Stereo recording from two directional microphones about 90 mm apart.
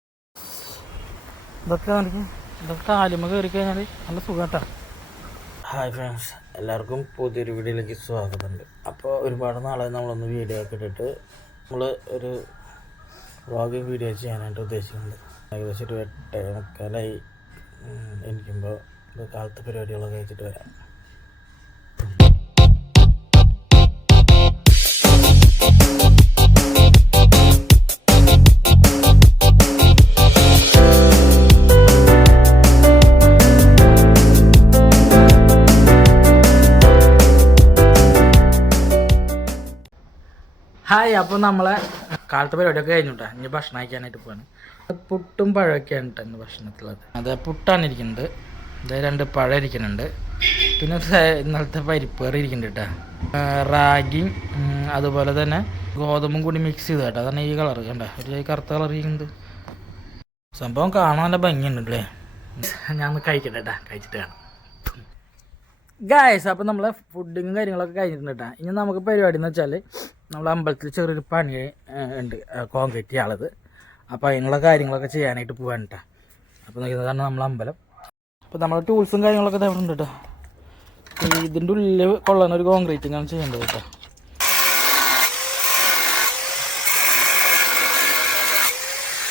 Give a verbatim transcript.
ഇതൊക്കെ കാണിക്കും. ഇതൊക്കെ കാലുമ കയറി കഴിഞ്ഞാൽ നല്ല സുഖമായിട്ടാണ്. ഹായ് ഫ്രണ്ട്സ്, എല്ലാവർക്കും പുതിയൊരു വീഡിയോയിലേക്ക് സ്വാഗതമുണ്ട്. അപ്പോൾ ഒരുപാട് നാളായി നമ്മളൊന്ന് വീഡിയോ ഒക്കെ ഇട്ടിട്ട് നമ്മൾ ഒരു വ്ളോഗിങ് വീഡിയോ ചെയ്യാനായിട്ട് ഉദ്ദേശിക്കുന്നുണ്ട്. ഏകദേശം ഒരു എട്ടേ മുക്കാലായി എനിക്കുമ്പോൾ കാലത്തെ പരിപാടികളൊക്കെ കഴിച്ചിട്ട് വരാം. ഹായ്, അപ്പോൾ നമ്മളെ കാലത്തെ പരിപാടിയൊക്കെ കഴിഞ്ഞുട്ടാ. ഇനി ഭക്ഷണം കഴിക്കാനായിട്ട് പോവാണ്. പുട്ടും പഴമൊക്കെയാണ് കേട്ടോ ഇന്ന് ഭക്ഷണത്തിലുള്ളത്. അത് പുട്ടാണ് ഇരിക്കുന്നത്, ഇത് രണ്ട് പഴം ഇരിക്കുന്നുണ്ട്, പിന്നെ ഇന്നലത്തെ പരിപ്പ് കറി ഇരിക്കുന്നുണ്ട് കേട്ടോ. റാഗിയും അതുപോലെ തന്നെ ഗോതമ്പും കൂടി മിക്സ് ചെയ്ത് കേട്ടോ. അതാണ് ഈ കളർ കണ്ട, ഒരു കറുത്ത കളർ ഇരിക്കുന്നത്. സംഭവം കാണാൻ നല്ല ഭംഗിയുണ്ട് അല്ലേ. ഞാൻ ഒന്ന് കഴിക്കട്ടെ കേട്ടാ, കഴിച്ചിട്ട് കാണാം ഗായ്സ്. അപ്പോൾ നമ്മളെ ഫുഡിങ്ങും കാര്യങ്ങളൊക്കെ കഴിഞ്ഞിട്ടുണ്ട് കേട്ടോ. ഇനി നമുക്ക് പരിപാടി എന്ന് വെച്ചാൽ നമ്മൾ അമ്പലത്തിൽ ചെറിയൊരു പണി ഉണ്ട്, കോൺക്രീറ്റ് ചെയ്യാനുള്ളത്. അപ്പോൾ അതിനുള്ള കാര്യങ്ങളൊക്കെ ചെയ്യാനായിട്ട് പോകാൻ കേട്ടോ. അപ്പോൾ നോക്കുന്നതാണ് നമ്മളെ അമ്പലം. അപ്പോൾ നമ്മളെ ടൂൾസും കാര്യങ്ങളൊക്കെ ഇവിടെ ഉണ്ട് കേട്ടോ. ഇതിൻ്റെ ഉള്ളിൽ കൊള്ളാൻ ഒരു കോൺക്രീറ്റിങ്ങാണ് ചെയ്യേണ്ടത് കേട്ടോ.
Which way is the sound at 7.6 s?
25° left (ahead or behind).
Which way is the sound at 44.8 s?
10° left (ahead or behind).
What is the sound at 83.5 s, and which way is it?
A man's voice, 15° left (ahead or behind).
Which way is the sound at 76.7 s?
Centre (ahead or behind).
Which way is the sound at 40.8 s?
15° left (ahead or behind).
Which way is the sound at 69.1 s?
35° left (ahead or behind).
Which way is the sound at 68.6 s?
5° left (ahead or behind).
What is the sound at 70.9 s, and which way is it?
Speech, 30° left (ahead or behind).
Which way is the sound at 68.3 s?
15° left (ahead or behind).